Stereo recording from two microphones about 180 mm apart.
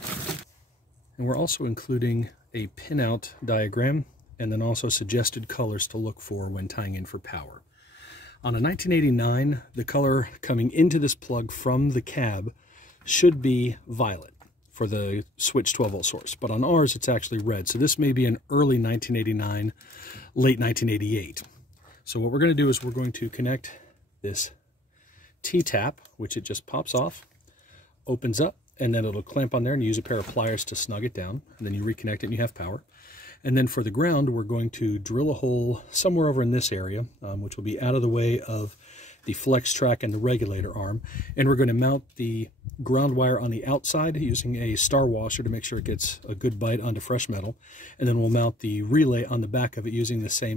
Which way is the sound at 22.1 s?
70° left (ahead or behind).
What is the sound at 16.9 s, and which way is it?
Speech, 45° left (ahead or behind).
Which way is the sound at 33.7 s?
50° left (ahead or behind).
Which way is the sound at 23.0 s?
45° left (ahead or behind).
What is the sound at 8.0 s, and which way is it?
Speech, 70° left (ahead or behind).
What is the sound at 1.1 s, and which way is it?
Speech, 55° left (ahead or behind).